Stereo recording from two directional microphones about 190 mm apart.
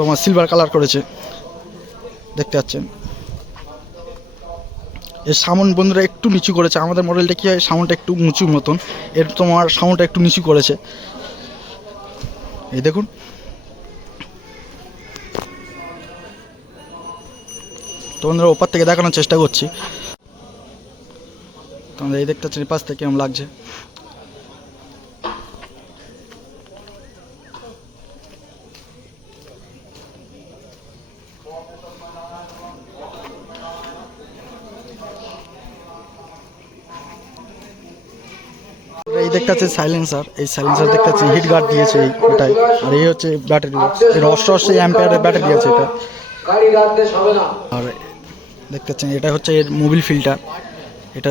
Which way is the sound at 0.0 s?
Centre (ahead or behind).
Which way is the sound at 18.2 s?
Centre (ahead or behind).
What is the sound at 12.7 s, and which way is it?
A man's voice, 15° right (ahead or behind).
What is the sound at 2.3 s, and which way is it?
Speech, 25° right (ahead or behind).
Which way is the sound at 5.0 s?
35° right (ahead or behind).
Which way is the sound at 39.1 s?
15° right (ahead or behind).